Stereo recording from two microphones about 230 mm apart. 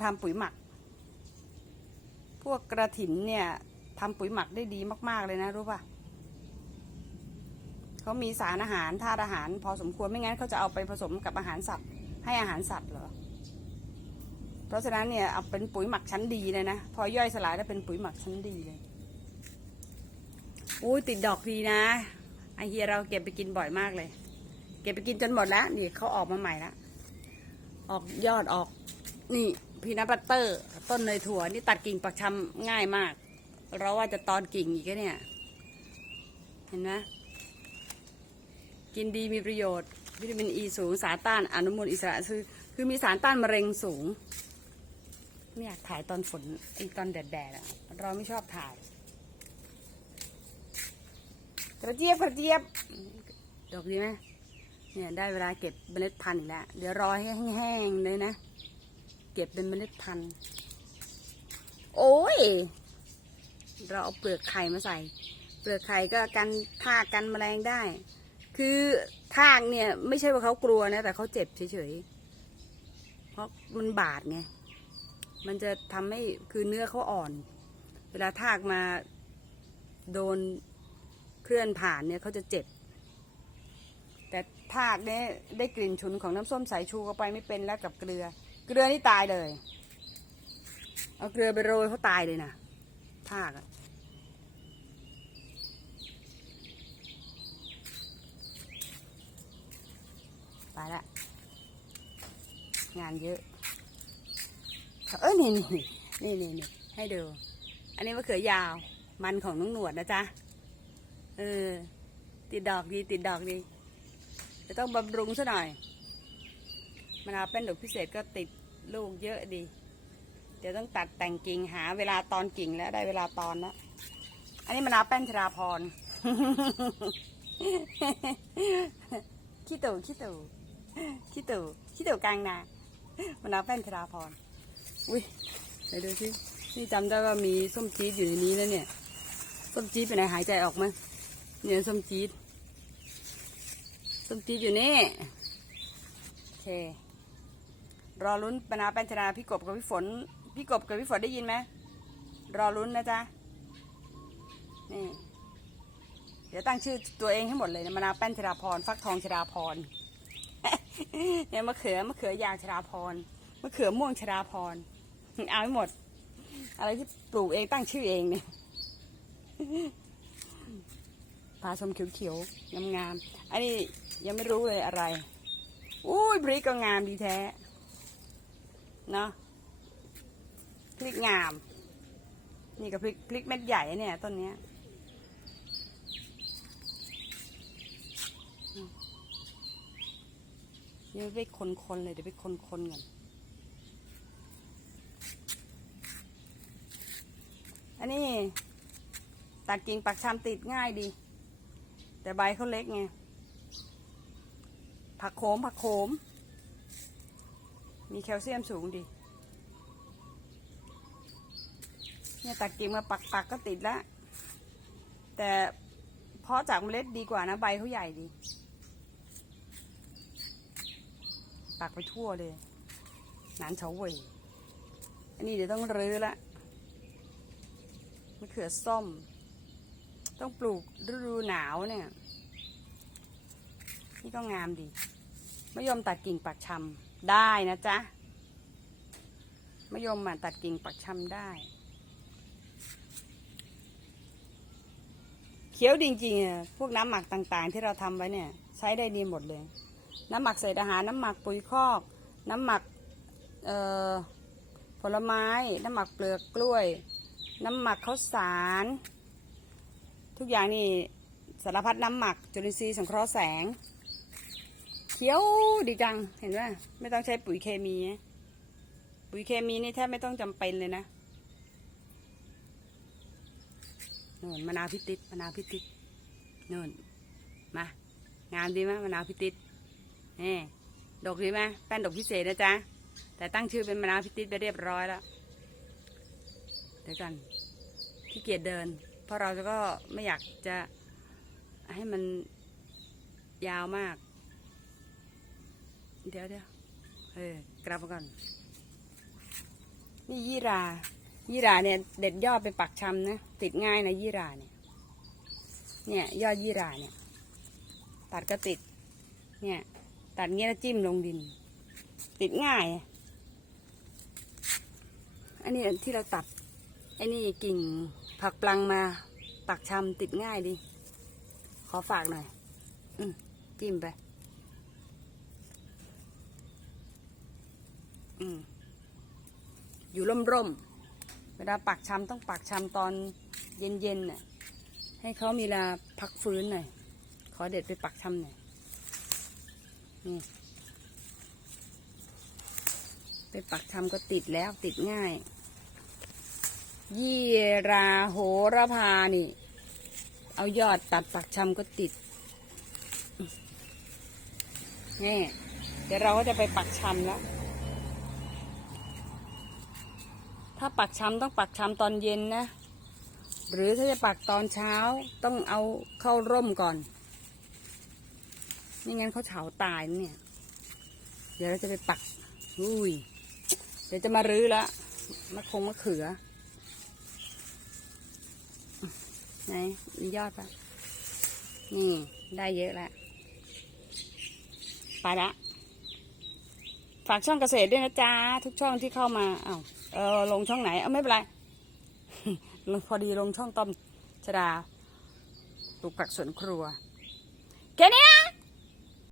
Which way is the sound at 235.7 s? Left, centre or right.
Centre.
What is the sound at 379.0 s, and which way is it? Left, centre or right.
Speech, centre.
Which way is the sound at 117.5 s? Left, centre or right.
Centre.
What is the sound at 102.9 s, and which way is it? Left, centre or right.
A woman's voice, centre.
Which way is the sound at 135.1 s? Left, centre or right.
Left.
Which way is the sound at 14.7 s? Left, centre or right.
Centre.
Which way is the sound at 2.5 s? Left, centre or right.
Centre.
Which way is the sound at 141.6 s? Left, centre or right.
Centre.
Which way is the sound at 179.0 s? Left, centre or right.
Centre.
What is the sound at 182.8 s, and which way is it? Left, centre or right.
A woman's voice, centre.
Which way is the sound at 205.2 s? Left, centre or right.
Centre.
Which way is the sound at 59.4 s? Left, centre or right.
Centre.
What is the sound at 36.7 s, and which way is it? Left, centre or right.
Speech, centre.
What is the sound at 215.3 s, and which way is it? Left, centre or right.
A woman's voice, centre.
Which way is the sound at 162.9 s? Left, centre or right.
Centre.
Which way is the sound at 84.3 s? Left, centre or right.
Centre.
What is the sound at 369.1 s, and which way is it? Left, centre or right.
Speech, centre.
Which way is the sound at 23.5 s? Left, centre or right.
Centre.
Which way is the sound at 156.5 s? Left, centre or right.
Centre.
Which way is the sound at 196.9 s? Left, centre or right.
Centre.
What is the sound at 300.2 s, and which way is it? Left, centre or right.
A woman's voice, centre.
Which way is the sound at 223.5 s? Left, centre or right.
Centre.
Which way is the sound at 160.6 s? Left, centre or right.
Centre.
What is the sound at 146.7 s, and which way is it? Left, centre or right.
Speech, centre.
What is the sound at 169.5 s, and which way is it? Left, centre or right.
A woman's voice, centre.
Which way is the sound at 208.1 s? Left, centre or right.
Centre.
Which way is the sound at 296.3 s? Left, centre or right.
Centre.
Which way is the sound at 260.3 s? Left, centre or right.
Centre.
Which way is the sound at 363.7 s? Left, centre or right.
Centre.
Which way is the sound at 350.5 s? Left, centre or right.
Left.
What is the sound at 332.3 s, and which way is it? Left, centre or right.
A woman's voice, centre.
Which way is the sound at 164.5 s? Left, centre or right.
Centre.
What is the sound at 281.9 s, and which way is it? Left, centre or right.
Speech, centre.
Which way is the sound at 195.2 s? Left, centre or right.
Centre.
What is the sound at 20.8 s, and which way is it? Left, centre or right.
A woman's voice, centre.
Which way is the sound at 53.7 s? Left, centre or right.
Centre.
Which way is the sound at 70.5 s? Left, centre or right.
Centre.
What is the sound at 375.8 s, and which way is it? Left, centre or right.
Speech, centre.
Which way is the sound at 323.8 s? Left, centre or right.
Centre.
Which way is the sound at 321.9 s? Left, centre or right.
Centre.